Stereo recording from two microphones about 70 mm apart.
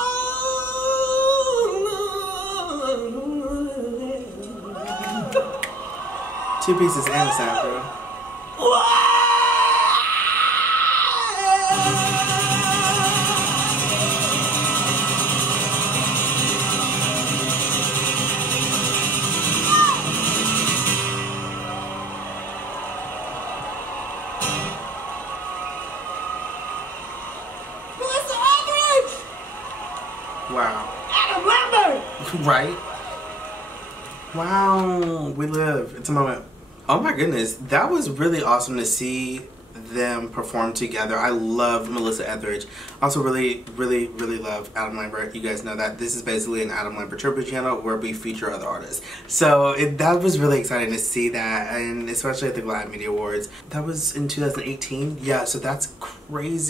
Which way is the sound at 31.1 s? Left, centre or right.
Left.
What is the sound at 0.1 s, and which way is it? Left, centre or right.
Singing, left.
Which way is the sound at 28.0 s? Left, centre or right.
Left.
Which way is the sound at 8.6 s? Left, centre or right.
Left.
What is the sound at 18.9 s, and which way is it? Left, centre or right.
Music, left.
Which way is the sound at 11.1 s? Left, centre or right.
Left.